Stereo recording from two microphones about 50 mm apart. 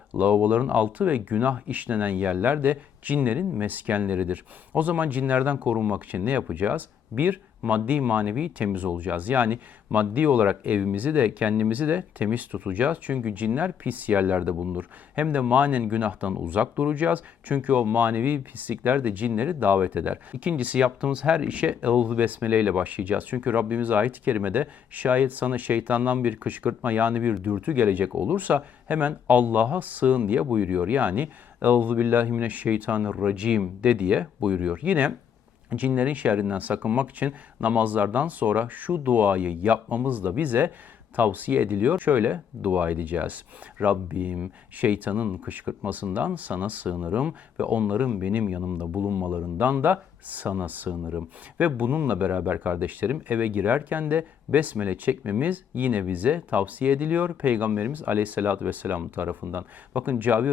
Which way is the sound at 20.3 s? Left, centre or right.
Right.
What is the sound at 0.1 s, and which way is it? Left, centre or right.
Speech, right.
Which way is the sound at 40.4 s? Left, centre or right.
Right.